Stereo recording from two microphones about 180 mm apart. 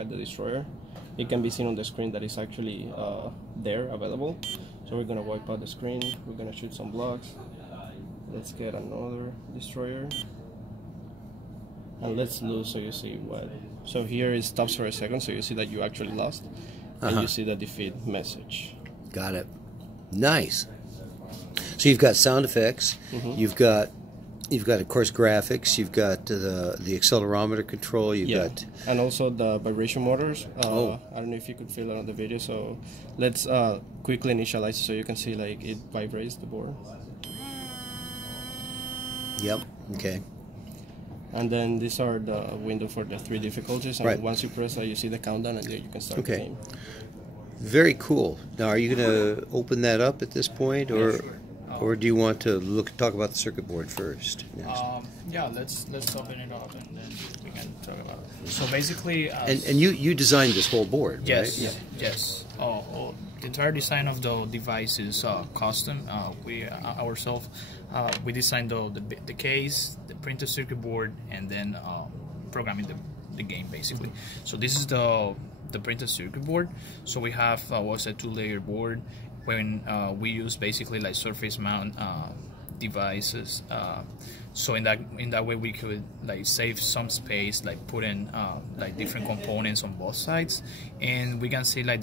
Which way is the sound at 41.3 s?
40° right (ahead or behind).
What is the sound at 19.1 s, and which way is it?
Speech, 10° right (ahead or behind).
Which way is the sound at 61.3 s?
80° left.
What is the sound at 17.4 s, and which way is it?
Speech, 40° right (ahead or behind).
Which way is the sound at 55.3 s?
55° left (ahead or behind).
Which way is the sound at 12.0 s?
30° right (ahead or behind).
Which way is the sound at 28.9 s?
40° right (ahead or behind).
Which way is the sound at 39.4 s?
Centre (ahead or behind).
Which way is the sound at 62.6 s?
60° left (ahead or behind).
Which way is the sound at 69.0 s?
90° left.